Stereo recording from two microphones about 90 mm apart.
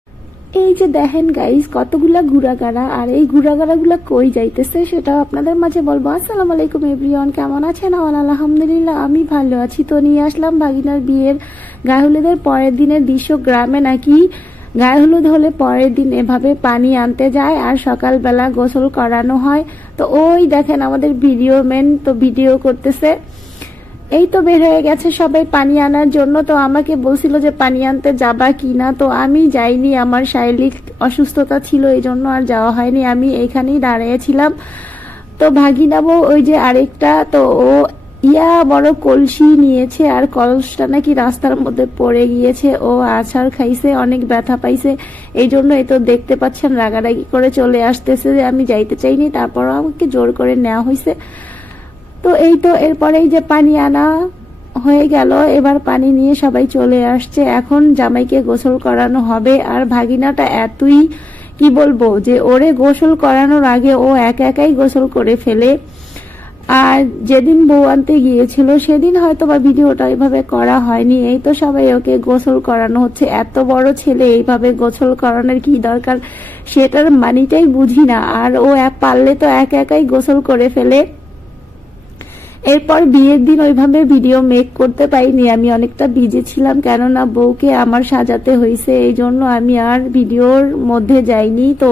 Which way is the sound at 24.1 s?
20° left (ahead or behind).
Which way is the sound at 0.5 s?
20° left (ahead or behind).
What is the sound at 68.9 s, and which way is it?
A woman's voice, 35° left (ahead or behind).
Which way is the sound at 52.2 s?
25° left (ahead or behind).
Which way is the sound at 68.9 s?
20° left (ahead or behind).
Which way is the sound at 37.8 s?
20° left (ahead or behind).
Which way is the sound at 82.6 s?
30° left (ahead or behind).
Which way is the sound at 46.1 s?
25° left (ahead or behind).